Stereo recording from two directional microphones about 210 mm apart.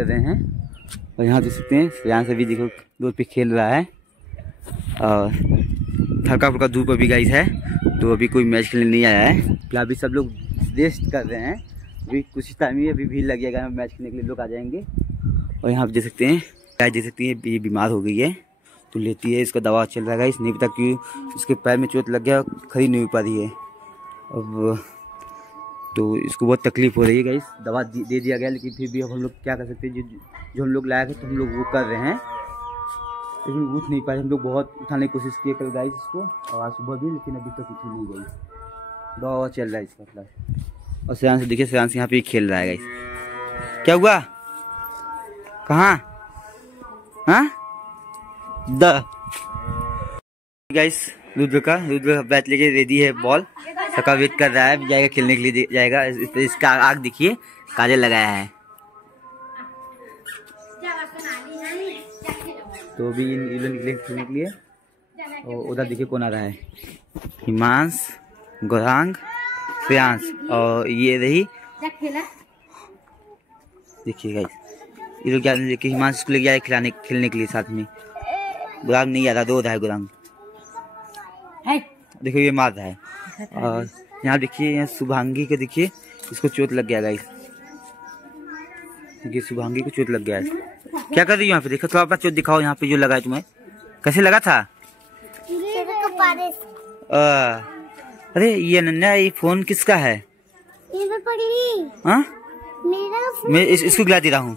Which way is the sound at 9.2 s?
35° right (ahead or behind).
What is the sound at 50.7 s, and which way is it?
A man's voice, 10° right (ahead or behind).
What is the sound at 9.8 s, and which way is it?
Speech, 10° right (ahead or behind).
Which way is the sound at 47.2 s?
10° right (ahead or behind).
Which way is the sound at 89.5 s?
5° right (ahead or behind).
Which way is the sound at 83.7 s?
5° right (ahead or behind).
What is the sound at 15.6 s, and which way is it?
Speech, 25° right (ahead or behind).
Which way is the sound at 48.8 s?
20° right (ahead or behind).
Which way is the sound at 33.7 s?
10° right (ahead or behind).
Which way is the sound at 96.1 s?
25° right (ahead or behind).